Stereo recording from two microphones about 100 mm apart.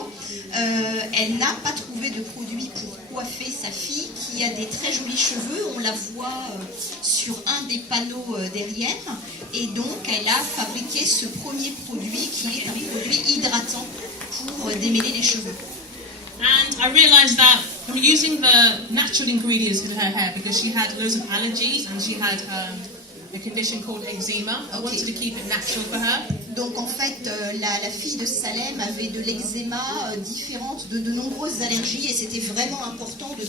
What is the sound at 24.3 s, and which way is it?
A woman's voice, 35° right (ahead or behind).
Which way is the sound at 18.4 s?
45° right (ahead or behind).